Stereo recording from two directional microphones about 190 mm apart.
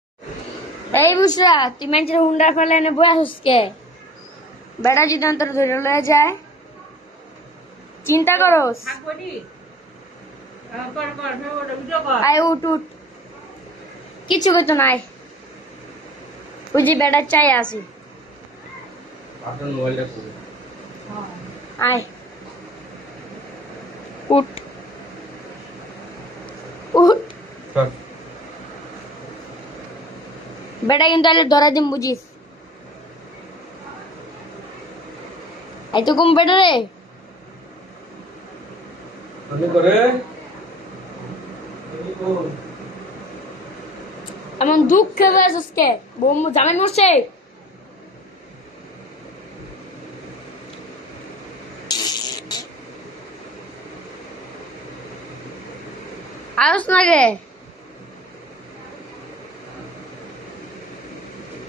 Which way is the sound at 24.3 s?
30° left (ahead or behind).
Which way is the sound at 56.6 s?
5° left (ahead or behind).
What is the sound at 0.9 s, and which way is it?
A woman's voice, 15° left (ahead or behind).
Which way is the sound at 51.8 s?
20° left (ahead or behind).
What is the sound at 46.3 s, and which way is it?
A woman's voice, 35° left (ahead or behind).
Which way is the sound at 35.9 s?
25° left (ahead or behind).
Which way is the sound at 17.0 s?
10° left (ahead or behind).